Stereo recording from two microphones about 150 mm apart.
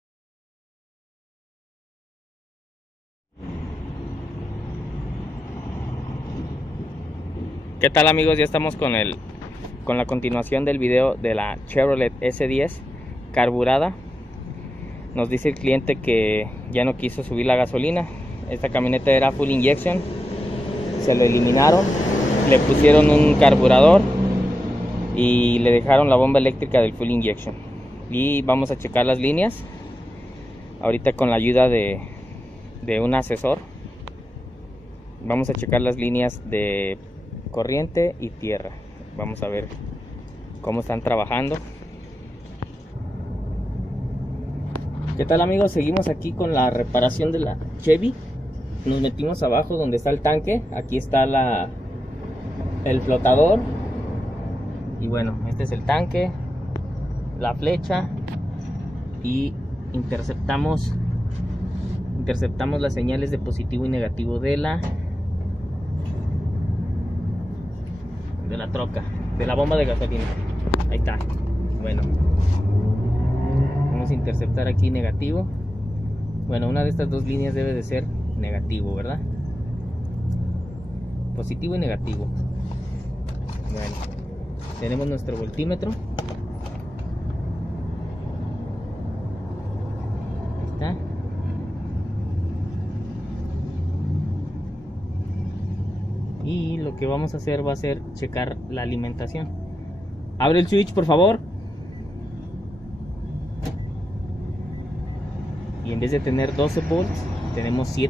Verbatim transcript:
¿Qué tal, amigos? Ya estamos con el con la continuación del video de la Chevrolet S diez carburada. Nos dice el cliente que ya no quiso subir la gasolina. Esta camioneta era full injection, se lo eliminaron, le pusieron un carburador y le dejaron la bomba eléctrica del full injection. Y vamos a checar las líneas ahorita con la ayuda de, de un asesor. Vamos a checar las líneas de corriente y tierra. Vamos a ver cómo están trabajando. ¿Qué tal, amigos? Seguimos aquí con la reparación de la Chevy. Nos metimos abajo donde está el tanque. Aquí está la el flotador. Y bueno, este es el tanque, la flecha, y interceptamos interceptamos las señales de positivo y negativo de la de la troca, de la bomba de gasolina. Ahí está. Bueno, vamos a interceptar aquí negativo. Bueno, una de estas dos líneas debe de ser negativo, ¿verdad? Positivo y negativo. Bueno, tenemos nuestro voltímetro. Ahí está. Y lo que vamos a hacer va a ser checar la alimentación. Abre el switch, por favor. Y en vez de tener doce volts, tenemos siete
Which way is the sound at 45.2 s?
15° left (ahead or behind).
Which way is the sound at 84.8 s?
20° left (ahead or behind).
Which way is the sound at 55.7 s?
5° left (ahead or behind).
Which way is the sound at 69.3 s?
5° left (ahead or behind).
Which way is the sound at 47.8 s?
10° right (ahead or behind).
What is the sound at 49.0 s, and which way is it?
Speech, 25° left (ahead or behind).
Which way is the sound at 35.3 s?
10° left (ahead or behind).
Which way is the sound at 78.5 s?
20° left (ahead or behind).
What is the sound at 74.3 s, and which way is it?
Speech, 15° left (ahead or behind).